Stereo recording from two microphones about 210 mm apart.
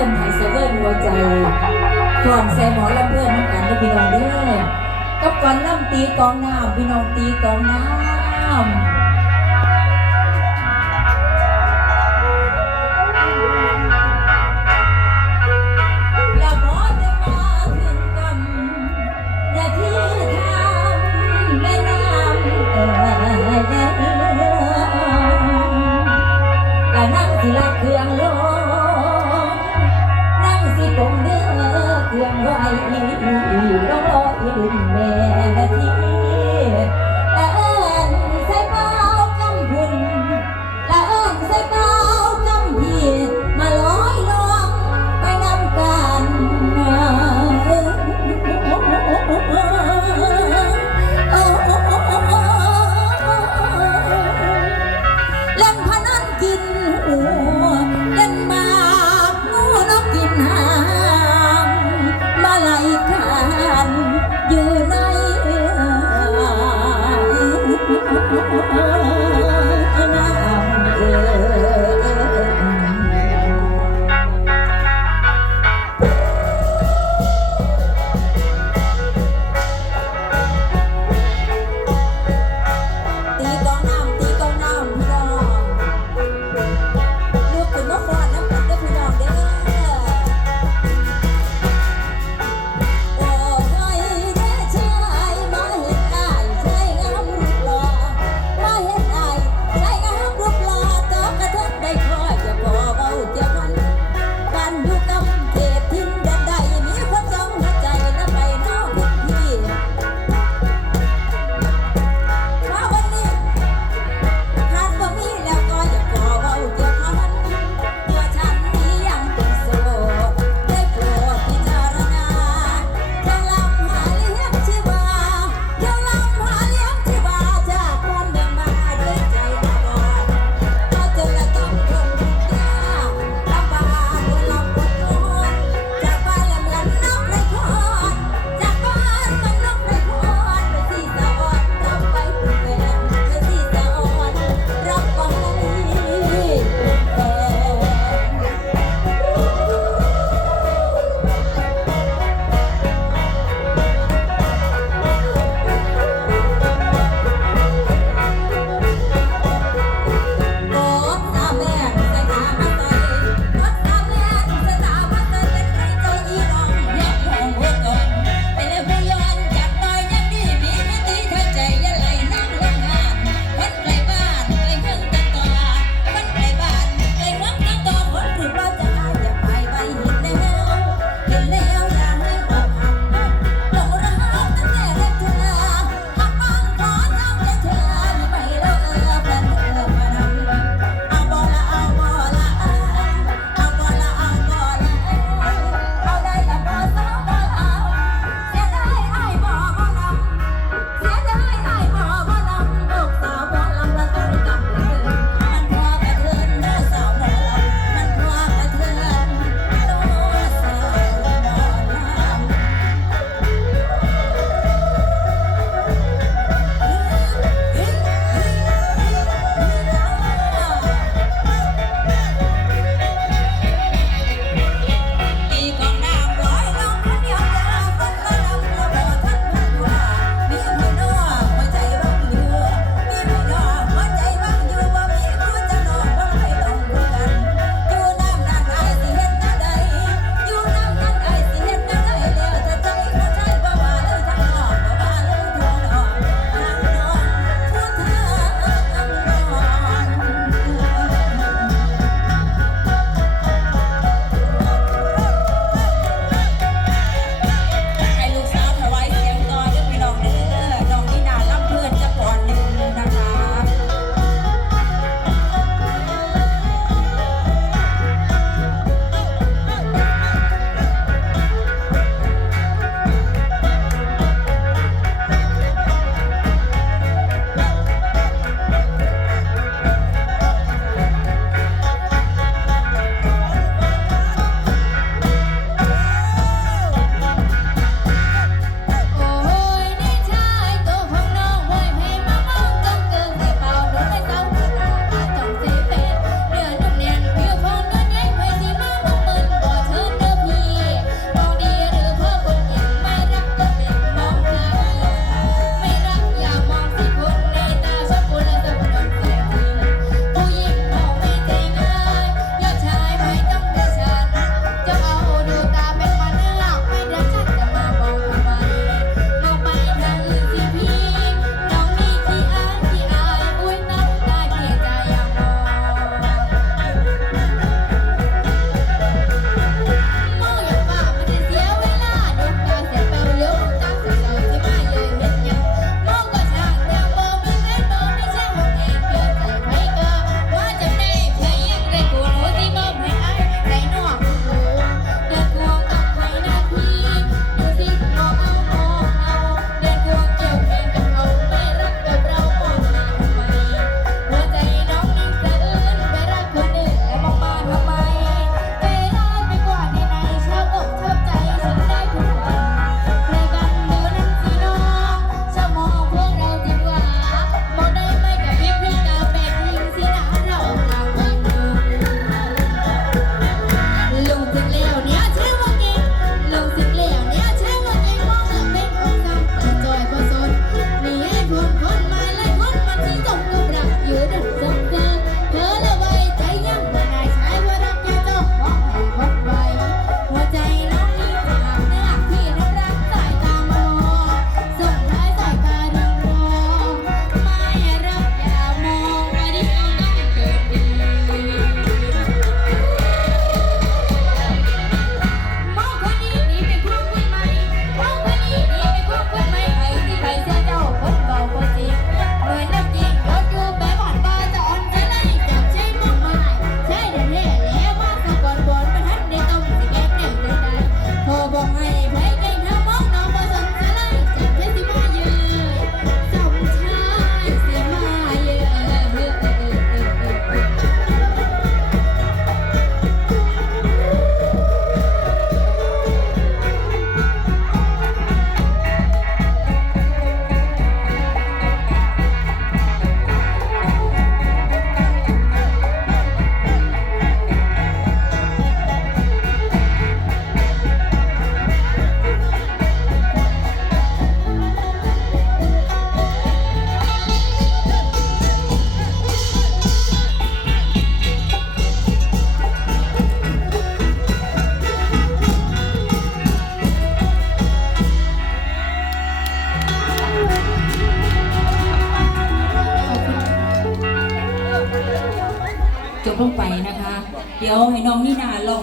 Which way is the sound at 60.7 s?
75° left (ahead or behind).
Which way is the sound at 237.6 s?
65° left (ahead or behind).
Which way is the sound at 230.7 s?
65° left (ahead or behind).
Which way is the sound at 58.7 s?
80° left.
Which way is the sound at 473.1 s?
45° left (ahead or behind).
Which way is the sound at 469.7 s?
60° left (ahead or behind).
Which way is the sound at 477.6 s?
50° left (ahead or behind).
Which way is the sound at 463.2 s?
50° left (ahead or behind).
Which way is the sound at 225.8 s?
65° left (ahead or behind).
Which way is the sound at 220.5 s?
60° left (ahead or behind).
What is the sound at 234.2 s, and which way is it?
Music, 70° left (ahead or behind).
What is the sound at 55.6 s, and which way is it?
Music, 90° left.